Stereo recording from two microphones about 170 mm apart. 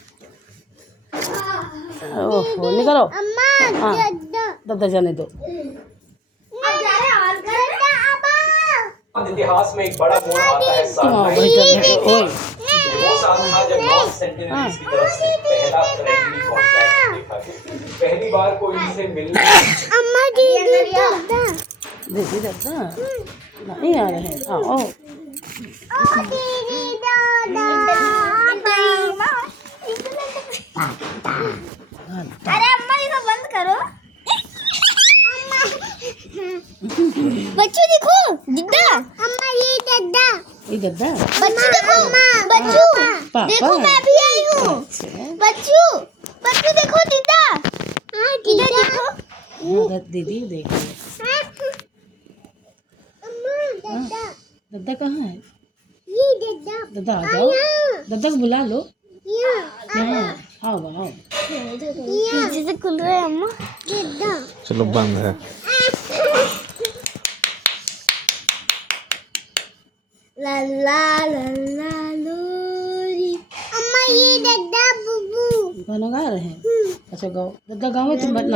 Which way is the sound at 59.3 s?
5° left (ahead or behind).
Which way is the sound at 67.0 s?
10° left (ahead or behind).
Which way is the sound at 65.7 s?
20° left (ahead or behind).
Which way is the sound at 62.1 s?
Centre (ahead or behind).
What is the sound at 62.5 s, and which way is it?
A child's voice, 15° right (ahead or behind).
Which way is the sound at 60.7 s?
55° left (ahead or behind).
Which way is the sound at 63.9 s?
25° right (ahead or behind).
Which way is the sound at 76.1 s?
35° left (ahead or behind).